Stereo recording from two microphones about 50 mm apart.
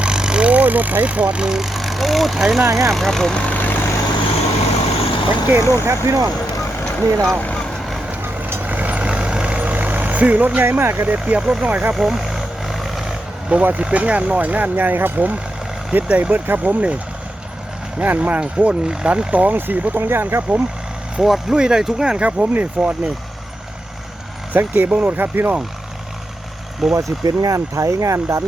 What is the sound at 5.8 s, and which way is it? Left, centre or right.
Speech, right.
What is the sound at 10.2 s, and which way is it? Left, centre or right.
Speech, right.